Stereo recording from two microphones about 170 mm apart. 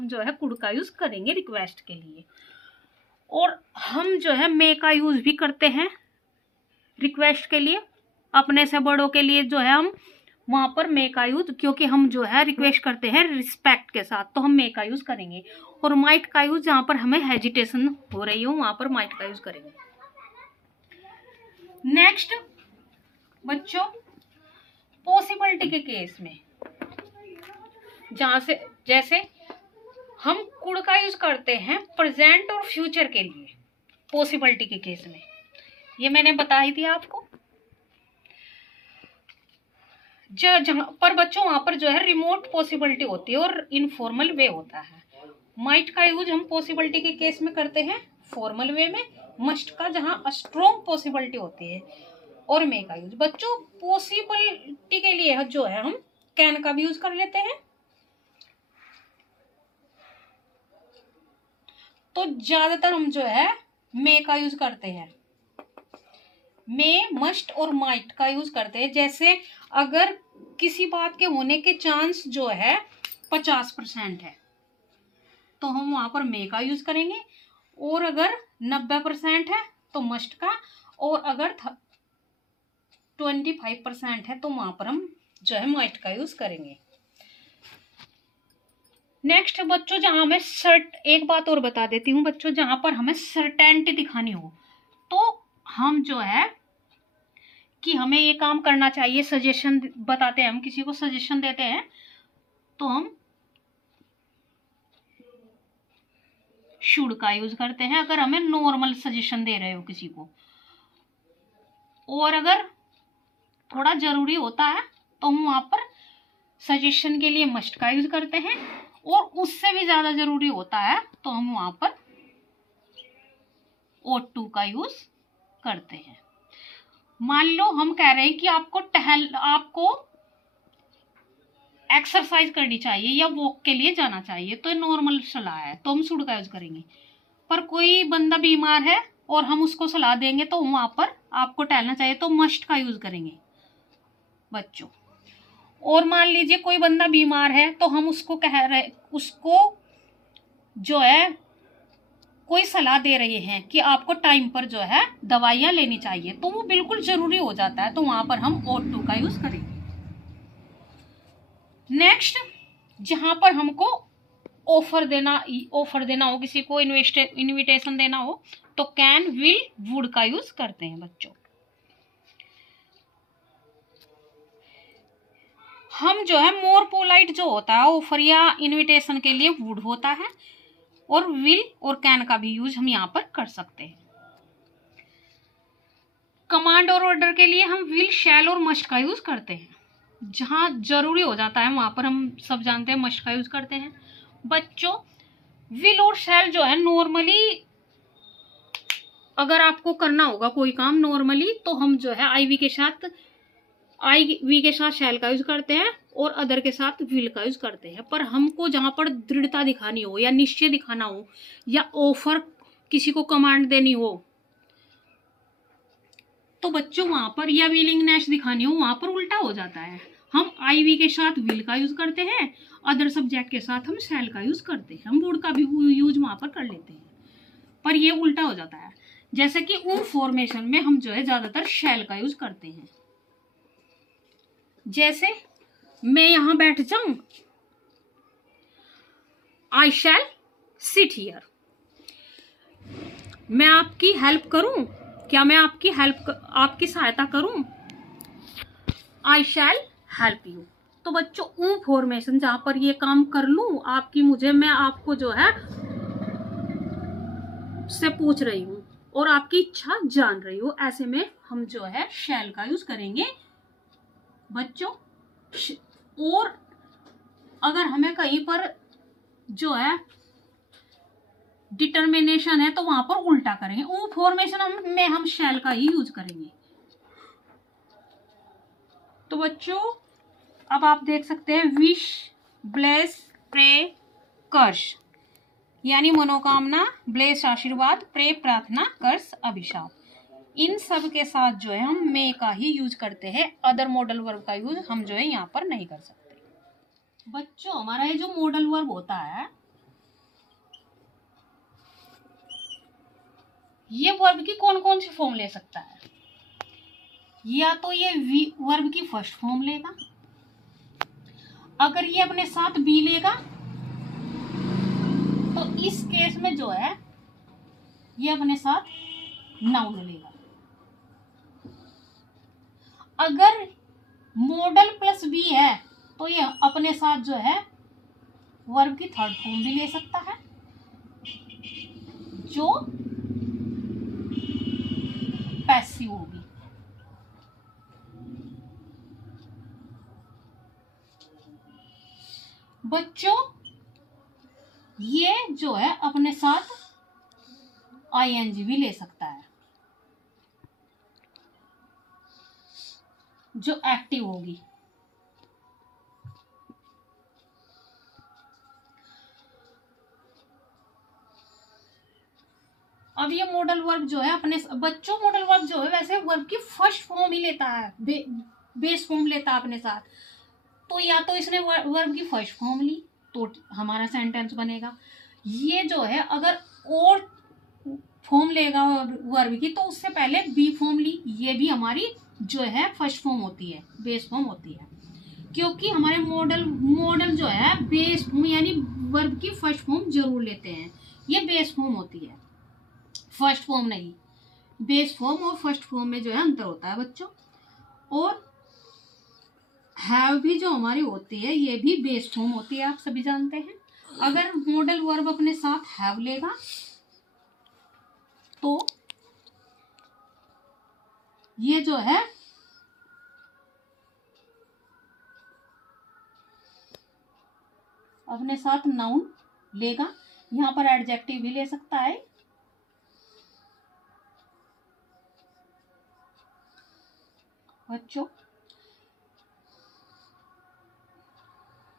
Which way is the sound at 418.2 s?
20° right (ahead or behind).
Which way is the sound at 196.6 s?
5° right (ahead or behind).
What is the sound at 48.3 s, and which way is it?
A woman's voice, 30° right (ahead or behind).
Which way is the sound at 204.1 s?
20° right (ahead or behind).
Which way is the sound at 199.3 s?
25° right (ahead or behind).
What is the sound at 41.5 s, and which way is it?
A woman's voice, 30° right (ahead or behind).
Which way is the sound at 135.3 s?
25° right (ahead or behind).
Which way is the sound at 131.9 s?
35° right (ahead or behind).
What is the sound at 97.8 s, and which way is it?
A woman's voice, 30° right (ahead or behind).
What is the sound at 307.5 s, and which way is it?
A woman's voice, 15° right (ahead or behind).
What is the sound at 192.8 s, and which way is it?
Speech, 25° right (ahead or behind).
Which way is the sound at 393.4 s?
45° right (ahead or behind).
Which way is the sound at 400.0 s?
30° right (ahead or behind).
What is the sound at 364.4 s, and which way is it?
A woman's voice, 35° right (ahead or behind).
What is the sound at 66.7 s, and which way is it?
A woman's voice, 35° right (ahead or behind).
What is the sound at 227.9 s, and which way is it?
A woman's voice, 10° right (ahead or behind).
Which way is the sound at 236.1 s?
25° right (ahead or behind).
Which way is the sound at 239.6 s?
15° right (ahead or behind).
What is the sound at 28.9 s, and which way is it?
Speech, 30° right (ahead or behind).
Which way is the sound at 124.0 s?
10° right (ahead or behind).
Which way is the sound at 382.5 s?
45° right (ahead or behind).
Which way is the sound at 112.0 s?
30° right (ahead or behind).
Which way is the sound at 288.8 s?
30° right (ahead or behind).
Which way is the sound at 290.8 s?
50° right (ahead or behind).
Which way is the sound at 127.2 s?
10° right (ahead or behind).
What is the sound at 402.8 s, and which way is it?
A woman's voice, 45° right (ahead or behind).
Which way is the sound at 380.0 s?
40° right (ahead or behind).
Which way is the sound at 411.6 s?
25° right (ahead or behind).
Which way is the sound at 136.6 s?
Centre (ahead or behind).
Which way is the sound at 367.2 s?
45° right (ahead or behind).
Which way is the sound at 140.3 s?
25° right (ahead or behind).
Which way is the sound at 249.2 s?
20° right (ahead or behind).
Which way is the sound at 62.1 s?
35° right (ahead or behind).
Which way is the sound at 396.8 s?
35° right (ahead or behind).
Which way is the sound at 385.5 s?
45° right (ahead or behind).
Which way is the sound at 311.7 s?
15° right (ahead or behind).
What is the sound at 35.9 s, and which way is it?
Speech, 35° right (ahead or behind).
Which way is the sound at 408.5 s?
15° right (ahead or behind).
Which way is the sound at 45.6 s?
30° right (ahead or behind).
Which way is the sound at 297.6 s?
25° right (ahead or behind).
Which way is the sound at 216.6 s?
Centre (ahead or behind).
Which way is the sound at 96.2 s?
25° right (ahead or behind).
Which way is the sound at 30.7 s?
30° right (ahead or behind).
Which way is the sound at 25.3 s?
15° right (ahead or behind).